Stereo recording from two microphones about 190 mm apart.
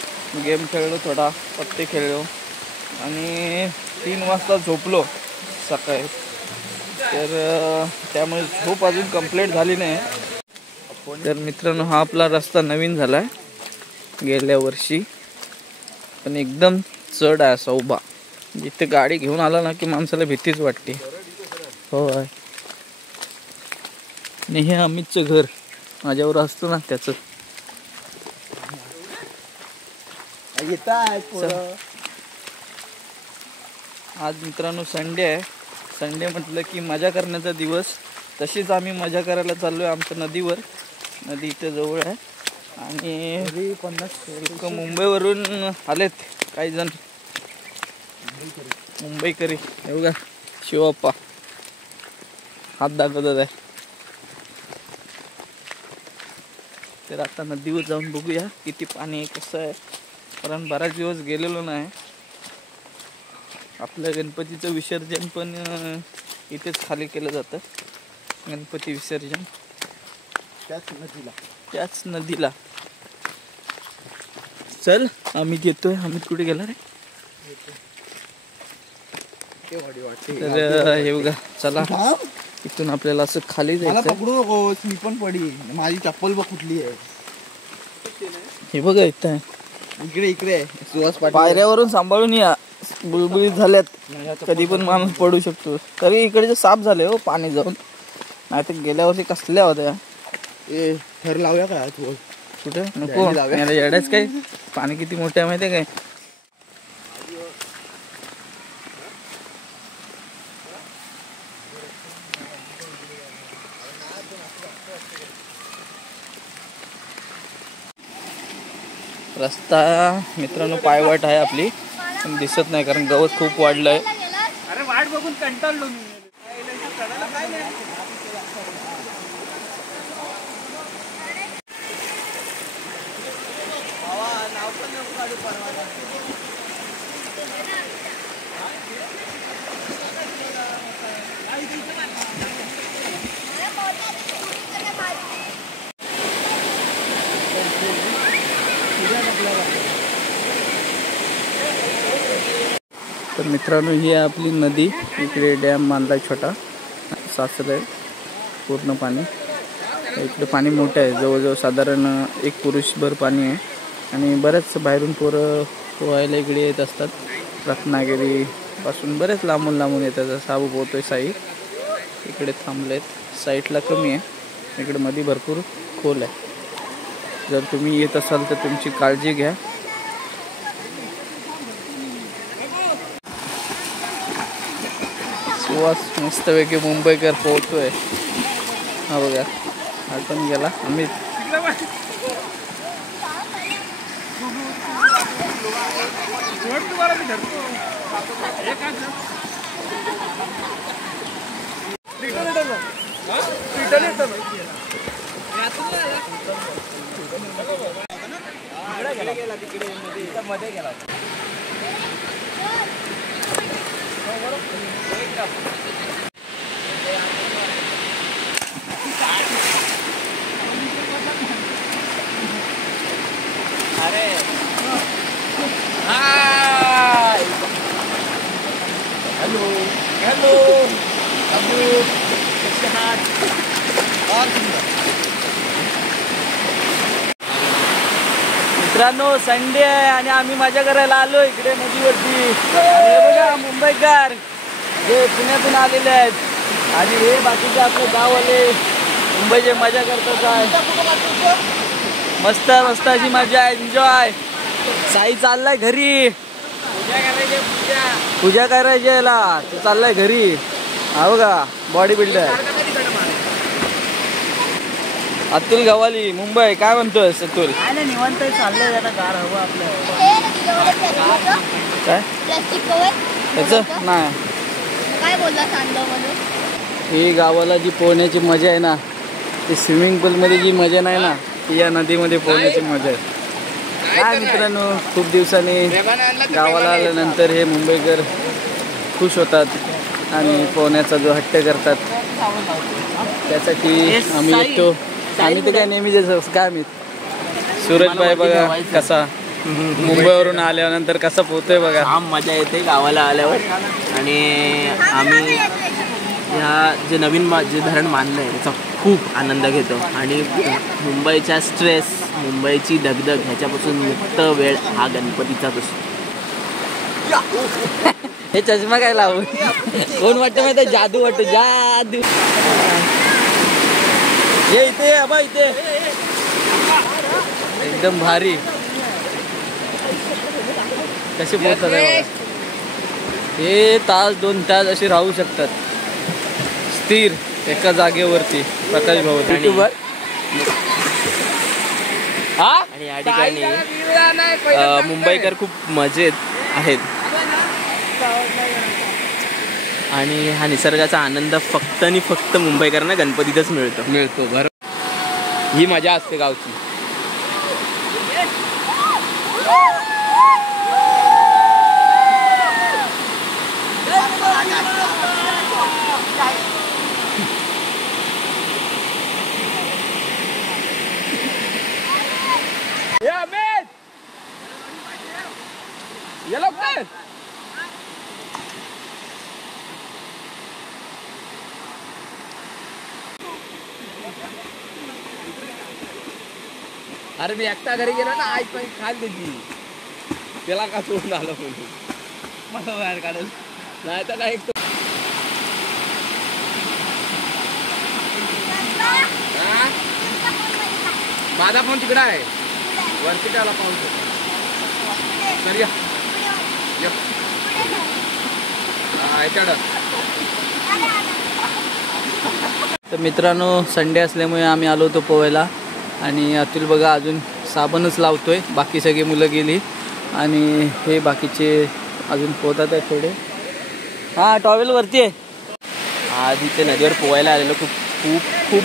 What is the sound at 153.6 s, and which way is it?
Speech, 20° left (ahead or behind).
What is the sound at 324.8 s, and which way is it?
Speech, 25° right (ahead or behind).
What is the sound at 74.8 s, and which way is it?
Speech, 55° right (ahead or behind).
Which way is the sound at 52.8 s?
20° left (ahead or behind).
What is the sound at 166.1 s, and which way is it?
Speech, 30° left (ahead or behind).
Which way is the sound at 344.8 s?
5° right (ahead or behind).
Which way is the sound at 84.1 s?
45° left (ahead or behind).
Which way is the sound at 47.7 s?
5° right (ahead or behind).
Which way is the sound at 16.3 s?
5° left (ahead or behind).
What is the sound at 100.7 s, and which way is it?
Speech, 45° left (ahead or behind).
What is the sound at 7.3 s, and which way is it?
Speech, 5° right (ahead or behind).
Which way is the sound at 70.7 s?
15° right (ahead or behind).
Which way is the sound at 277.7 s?
25° left (ahead or behind).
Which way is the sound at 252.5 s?
Centre (ahead or behind).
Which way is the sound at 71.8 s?
Centre (ahead or behind).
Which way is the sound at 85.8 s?
40° left (ahead or behind).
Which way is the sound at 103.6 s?
10° left (ahead or behind).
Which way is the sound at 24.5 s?
40° left (ahead or behind).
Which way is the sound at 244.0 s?
5° right (ahead or behind).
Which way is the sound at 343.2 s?
45° left (ahead or behind).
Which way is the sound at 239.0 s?
10° right (ahead or behind).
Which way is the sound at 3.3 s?
5° right (ahead or behind).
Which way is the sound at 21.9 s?
20° left (ahead or behind).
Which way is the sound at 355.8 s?
35° left (ahead or behind).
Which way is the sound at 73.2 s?
5° right (ahead or behind).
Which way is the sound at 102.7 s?
10° left (ahead or behind).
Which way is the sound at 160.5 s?
15° left (ahead or behind).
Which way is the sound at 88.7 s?
25° left (ahead or behind).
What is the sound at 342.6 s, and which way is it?
Speech, 30° left (ahead or behind).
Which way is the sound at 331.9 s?
45° right (ahead or behind).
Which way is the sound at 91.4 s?
20° left (ahead or behind).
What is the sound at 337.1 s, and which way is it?
Speech, 5° right (ahead or behind).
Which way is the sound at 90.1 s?
45° left (ahead or behind).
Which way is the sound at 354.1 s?
55° right (ahead or behind).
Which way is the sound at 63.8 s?
5° left (ahead or behind).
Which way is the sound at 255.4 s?
15° right (ahead or behind).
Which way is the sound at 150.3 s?
45° left (ahead or behind).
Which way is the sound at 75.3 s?
40° right (ahead or behind).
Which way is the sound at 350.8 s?
5° right (ahead or behind).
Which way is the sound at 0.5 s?
5° right (ahead or behind).